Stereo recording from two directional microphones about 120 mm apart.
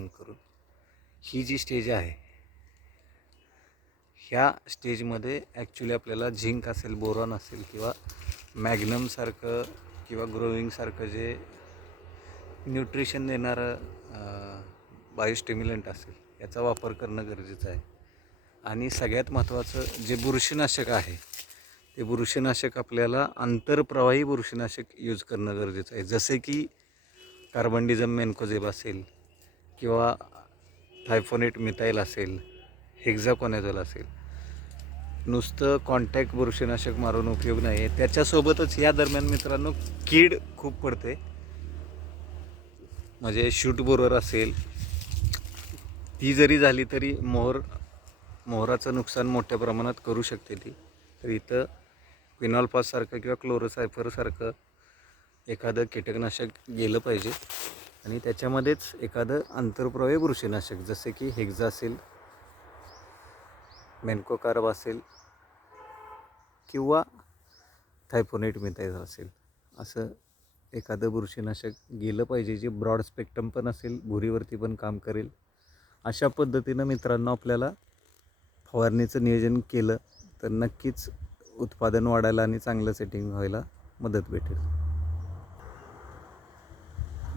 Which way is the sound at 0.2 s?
30° left (ahead or behind).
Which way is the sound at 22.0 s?
25° left (ahead or behind).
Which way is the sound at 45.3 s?
25° left (ahead or behind).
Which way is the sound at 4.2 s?
30° left (ahead or behind).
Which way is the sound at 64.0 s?
20° left (ahead or behind).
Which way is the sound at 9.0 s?
25° left (ahead or behind).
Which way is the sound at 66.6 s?
25° left (ahead or behind).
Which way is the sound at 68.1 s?
30° left (ahead or behind).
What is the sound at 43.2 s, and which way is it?
Speech, 25° left (ahead or behind).